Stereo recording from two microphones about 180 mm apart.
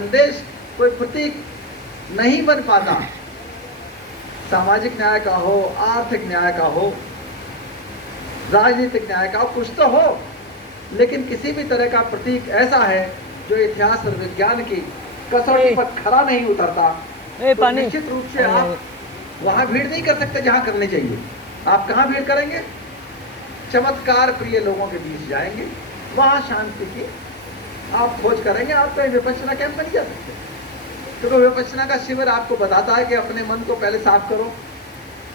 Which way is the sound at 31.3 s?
70° left (ahead or behind).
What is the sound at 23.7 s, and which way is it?
Speech, 70° left (ahead or behind).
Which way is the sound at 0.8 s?
85° left.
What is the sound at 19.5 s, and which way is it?
A man's voice, 65° left (ahead or behind).